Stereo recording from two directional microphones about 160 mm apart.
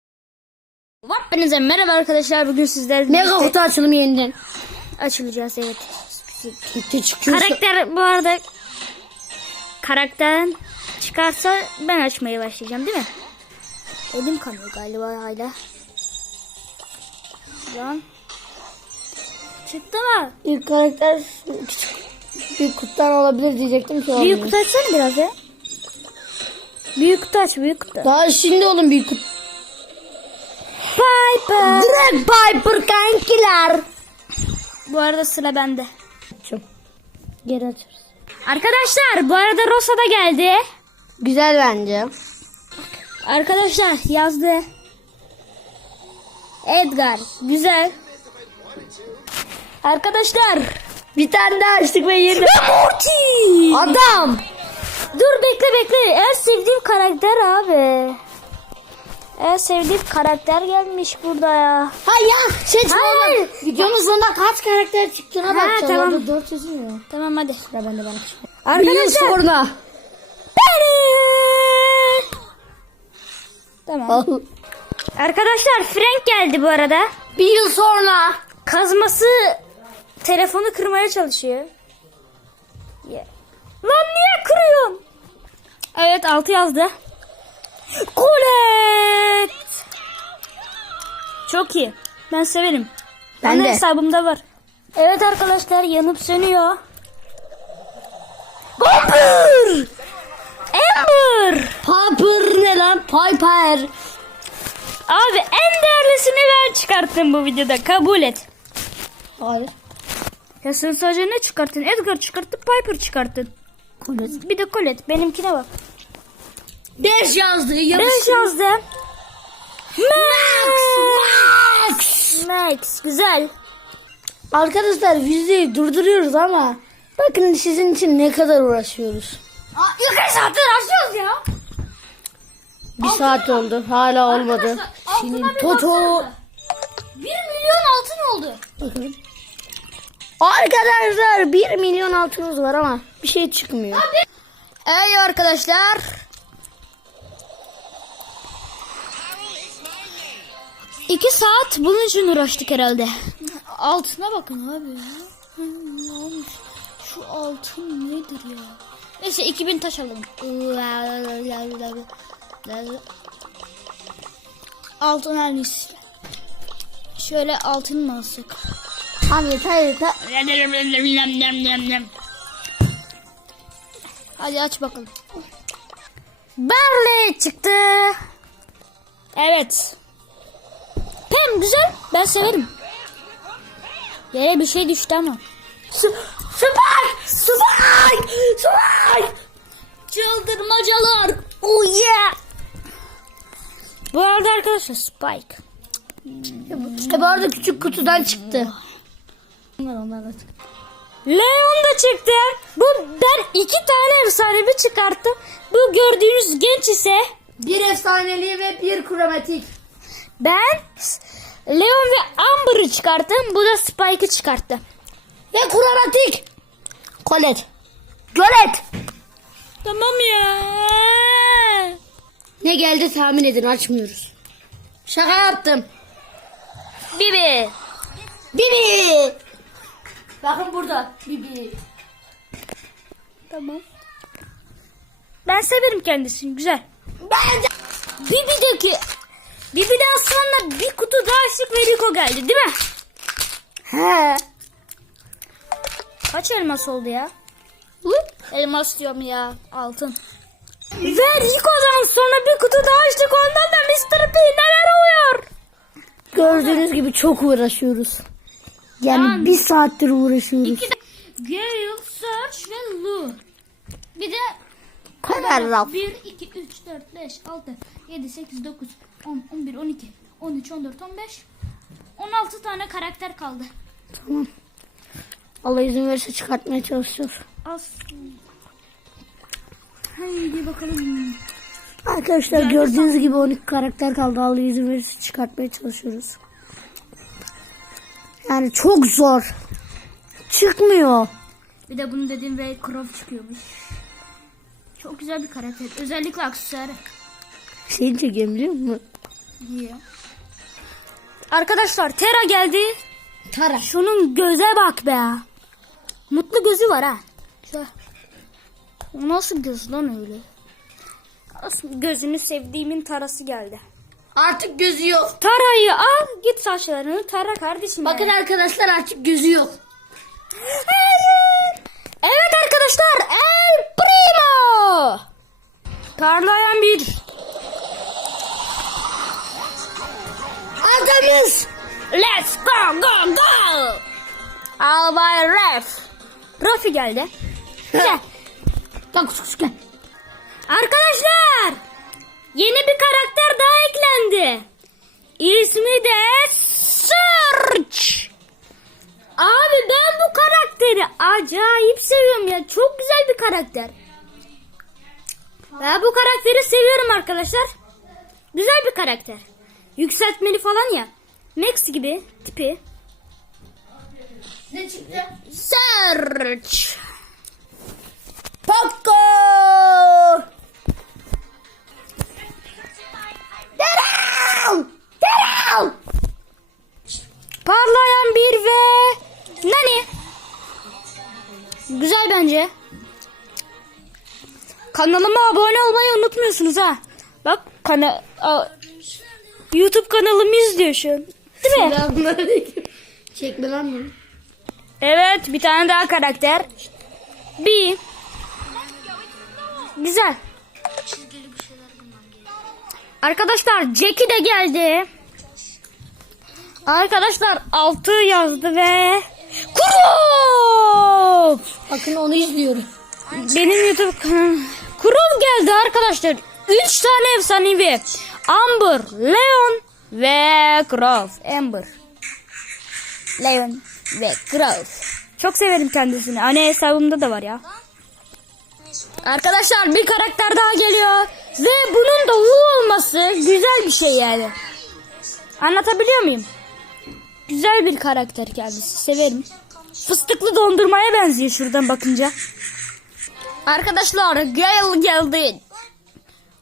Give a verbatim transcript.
Hepinize merhaba arkadaşlar, bugün sizlerle mega kutu açılımı yeniden açılacağız. Evet. Karakter bu arada karakterin çıkarsa ben açmaya başlayacağım, değil mi? Elim kanıyor galiba hala. Lan çıktı mı? İlk karakter küçük büyük kutudan olabilir diyecektim ki. Büyük kutu açsana biraz ya. Büyük kutu aç, büyük kutu. Daha şimdi oğlum büyük kutu. Piper. Direkt Piper kankiler. Bu arada sıra bende. Çok. Geri açarız. Arkadaşlar bu arada Rosa da geldi. Güzel bence. Arkadaşlar yazdı. Edgar. Güzel. Arkadaşlar bir tane daha açtık ve yeni. Morty. Adam. Dur bekle bekle. En sevdiğim karakter abi. En sevdiğim karakter gelmiş burada ya. Hayır. Seçme oğlum. Videonun sonunda kaç karakter çıktığına bakacağım. Tamam. dört seçmiyor. Tamam hadi. Sıra bende bana. Arkadaşlar. Sonra. Tamam. Arkadaşlar Frank geldi bu arada. Bir yıl sonra. Kazması telefonu kırmaya çalışıyor. Yeah. Lan niye kırıyorsun? Evet altı yazdı. Colette. Çok iyi. Ben severim. Ben de. Hesabımda var. Evet arkadaşlar yanıp sönüyor. Amber. Amber. Piper ne lan? Piper. Abi en değerlisini ben çıkarttım bu videoda. Kabul et. Hayır. Ya sen sadece ne çıkarttın? Edgar çıkarttın, Piper çıkarttın. Colette. Bir de Colette. Benimkine bak. beş yazdı. beş yazdı. Max. Max. Max. Güzel. Arkadaşlar videoyu durduruyoruz ama bakın sizin için ne kadar uğraşıyoruz. Aa, kaç saattir uğraşıyoruz ya. Bir altın saat mı? Oldu. Hala olmadı. Şimdi Toto. bir milyon altın oldu. Bakın. Arkadaşlar bir milyon altınız var ama bir şey çıkmıyor. Abi. Evet arkadaşlar. İki saat bunun için uğraştık herhalde. Altına bakın abi ya. Şu altın nedir ya? Neyse iki bin taş alalım. Altın her neyse. Şöyle altın mı alsak? Abi yeter yeter. Hadi aç bakalım. Barley çıktı. Evet. Pem güzel. Ben severim. Yere bir şey düştü ama. Süper! Süper! Süper! Çıldırmacalar. Oh yeah! Bu arada arkadaşlar Spike. İşte bu arada küçük kutudan çıktı. Onlar onlar da çıktı. Leon da çıktı. Bu ben iki tane efsanevi çıkarttım. Bu gördüğünüz genç ise bir efsaneli ve bir kromatik. Ben Leon ve Amber'ı çıkarttım. Bu da Spike'ı çıkarttı. Ve kromatik. Colette. Colette. Tamam ya. Ne geldi tahmin edin, açmıyoruz. Şaka yaptım. Bibi. Bibi. Bakın burada. Bibi. Tamam. Ben severim kendisini, güzel. Bence Bibi'deki Bibi'den sonra bir kutu daha Işık ve Rico geldi değil mi? He. Kaç elmas oldu ya? Hı? Elmas diyorum ya, altın. Ve Rico'dan sonra bir kutu daha açtık, ondan da mister P neler oluyor? Gördüğünüz gibi çok uğraşıyoruz. Yani, yani bir saattir uğraşıyoruz. İki de Gale, Search ve Lu. Bir de kadar raf. bir, iki, üç, dört, beş, altı, yedi, sekiz, dokuz, on, on bir, on iki, on üç, on dört, on beş, on altı tane karakter kaldı. Tamam. Allah izin verirse çıkartmaya çalışacağız. Aslında. Haydi bakalım. Arkadaşlar yani gördüğünüz sen... gibi on iki karakter kaldı. Allah izin verirse çıkartmaya çalışıyoruz. Yani çok zor. Çıkmıyor. Bir de bunu dediğim ve Croft çıkıyormuş. Çok güzel bir karakter. Özellikle aksesuarı. Seni çekeyim biliyor musun? Niye? Arkadaşlar Tera geldi. Tara. Şunun göze bak be. Mutlu gözü var ha. Şöyle. O nasıl göz lan öyle? Aslında gözünü sevdiğimin Tarası geldi. Artık gözü yok. Tarayı al, git saçlarını tara kardeşim. Bakın ya. Arkadaşlar artık gözü yok. Hayır. Evet arkadaşlar, El Primo. Parlayan bir adamız. Let's go go go. Albay Ref. Rafi geldi. Güzel. Bak gel. Arkadaşlar, yeni bir karakter daha eklendi. İsmi de Search. Abi ben bu karakteri acayip seviyorum ya. Çok güzel bir karakter. Ben bu karakteri seviyorum arkadaşlar. Güzel bir karakter. Yükseltmeli falan ya. Max gibi tipi. Ne çıktı? Search. Poco. Daryl! Daryl! Parlayan bir ve Nani. Güzel bence. Kanalıma abone olmayı unutmuyorsunuz ha. Bak kana YouTube kanalımı izliyor şu an. Değil mi? Selamünaleyküm. Çekme lan bunu. Evet, bir tane daha karakter. Bir. Güzel. Arkadaşlar Jackie de geldi. Arkadaşlar altı yazdı ve Kurov. Bakın onu izliyorum. Benim YouTube kanalım. Kurov geldi arkadaşlar. üç tane efsanevi. Amber, Leon ve Kurov. Amber, Leon ve Kurov. Çok severim kendisini. Anne hesabımda da var ya. Arkadaşlar bir karakter daha geliyor. Ve bunun da Wu olması güzel bir şey yani. Anlatabiliyor muyum? Güzel bir karakter kendisi. Severim. Fıstıklı dondurmaya benziyor şuradan bakınca. Arkadaşlar Gale geldi.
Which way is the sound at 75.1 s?
15° left (ahead or behind).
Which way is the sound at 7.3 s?
5° left (ahead or behind).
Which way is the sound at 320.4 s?
10° left (ahead or behind).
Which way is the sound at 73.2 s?
20° right (ahead or behind).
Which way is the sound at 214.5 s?
40° left (ahead or behind).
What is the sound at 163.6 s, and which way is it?
Music, 50° right (ahead or behind).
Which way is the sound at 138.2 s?
20° right (ahead or behind).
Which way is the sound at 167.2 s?
35° left (ahead or behind).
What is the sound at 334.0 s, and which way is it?
Music, 20° right (ahead or behind).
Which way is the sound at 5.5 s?
25° right (ahead or behind).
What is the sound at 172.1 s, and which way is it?
Music, 15° right (ahead or behind).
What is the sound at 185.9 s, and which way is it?
Speech, 20° right (ahead or behind).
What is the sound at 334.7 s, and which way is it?
A woman's voice, 20° left (ahead or behind).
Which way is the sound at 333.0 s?
40° left (ahead or behind).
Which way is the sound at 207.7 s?
30° right (ahead or behind).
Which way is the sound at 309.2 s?
20° left (ahead or behind).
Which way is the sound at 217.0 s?
45° right (ahead or behind).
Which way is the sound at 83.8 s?
15° left (ahead or behind).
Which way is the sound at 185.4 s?
45° right (ahead or behind).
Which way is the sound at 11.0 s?
10° left (ahead or behind).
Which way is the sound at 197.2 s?
10° right (ahead or behind).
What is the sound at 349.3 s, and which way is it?
A woman's voice, 25° left (ahead or behind).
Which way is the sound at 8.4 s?
35° right (ahead or behind).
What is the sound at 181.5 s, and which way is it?
A man's voice, 30° left (ahead or behind).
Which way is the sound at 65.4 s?
Centre (ahead or behind).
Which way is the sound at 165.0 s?
40° left (ahead or behind).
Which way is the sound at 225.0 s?
90° right.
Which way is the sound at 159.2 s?
40° left (ahead or behind).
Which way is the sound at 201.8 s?
20° left (ahead or behind).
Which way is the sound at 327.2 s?
30° right (ahead or behind).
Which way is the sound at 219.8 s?
35° left (ahead or behind).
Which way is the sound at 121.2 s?
65° right (ahead or behind).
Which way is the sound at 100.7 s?
15° left (ahead or behind).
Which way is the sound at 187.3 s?
20° right (ahead or behind).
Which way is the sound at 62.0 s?
30° right (ahead or behind).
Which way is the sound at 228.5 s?
40° right (ahead or behind).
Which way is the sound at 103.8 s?
40° right (ahead or behind).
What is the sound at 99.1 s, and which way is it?
Speech, 15° left (ahead or behind).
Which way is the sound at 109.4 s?
40° right (ahead or behind).